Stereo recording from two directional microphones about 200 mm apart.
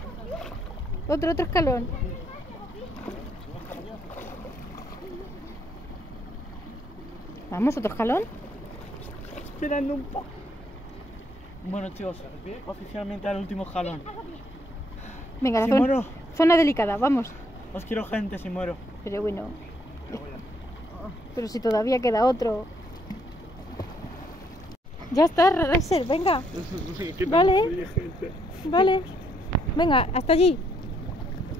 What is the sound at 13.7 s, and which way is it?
Speech, 35° left (ahead or behind).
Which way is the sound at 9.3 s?
40° left (ahead or behind).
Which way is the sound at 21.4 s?
20° left (ahead or behind).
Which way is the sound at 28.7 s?
25° left (ahead or behind).